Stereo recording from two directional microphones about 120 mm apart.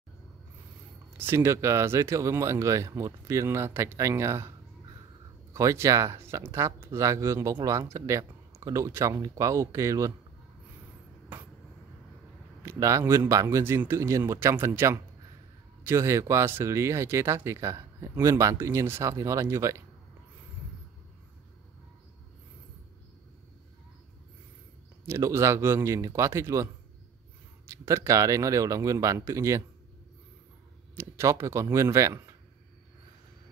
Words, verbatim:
Xin được uh, giới thiệu với mọi người một viên uh, thạch anh uh, khói trà dạng tháp, da gương bóng loáng rất đẹp, có độ trong thì quá ok luôn. Đá nguyên bản nguyên zin tự nhiên một trăm phần trăm, chưa hề qua xử lý hay chế tác gì cả. Nguyên bản tự nhiên sao thì nó là như vậy. Độ da gương nhìn thì quá thích luôn. Tất cả đây nó đều là nguyên bản tự nhiên, chóp còn nguyên vẹn.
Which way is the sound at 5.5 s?
25° right (ahead or behind).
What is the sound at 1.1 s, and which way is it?
Speech, 20° right (ahead or behind).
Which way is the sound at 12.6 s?
25° right (ahead or behind).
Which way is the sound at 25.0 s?
20° right (ahead or behind).